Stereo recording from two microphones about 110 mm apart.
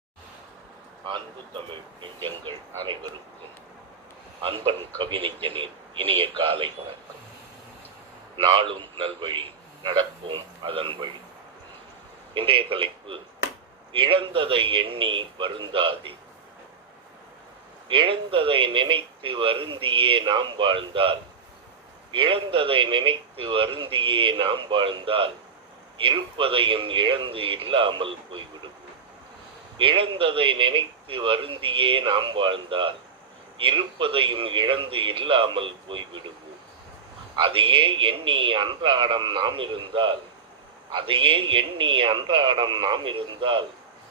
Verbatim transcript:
அன்பு தமிழ் நெஞ்சங்கள் அனைவருக்கும் அன்பன் கவிநெஞ்சனின் இனிய காலை வணக்கம். நாளும் நல்வழி, நடப்போம் அதன் வழி. இன்றைய தலைப்பு, இழந்ததை எண்ணி வருந்தாதே. இழந்ததை நினைத்து வருந்தியே நாம் வாழ்ந்தால் இழந்ததை நினைத்து வருந்தியே நாம் வாழ்ந்தால் இருப்பதையும் இழந்து இல்லாமல் போய்விடுவோம். இழந்ததை நினைத்து வருந்தியே நாம் வாழ்ந்தால் இருப்பதையும் இழந்து இல்லாமல் போய்விடுவோம். அதையே எண்ணி அன்றாடம் நாம் இருந்தால் அதையே எண்ணி அன்றாடம் நாம் இருந்தால்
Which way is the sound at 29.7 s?
55° right (ahead or behind).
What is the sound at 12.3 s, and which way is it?
Speech, 55° right (ahead or behind).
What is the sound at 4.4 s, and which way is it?
Speech, 50° right (ahead or behind).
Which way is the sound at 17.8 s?
50° right (ahead or behind).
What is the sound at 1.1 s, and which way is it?
Speech, 45° right (ahead or behind).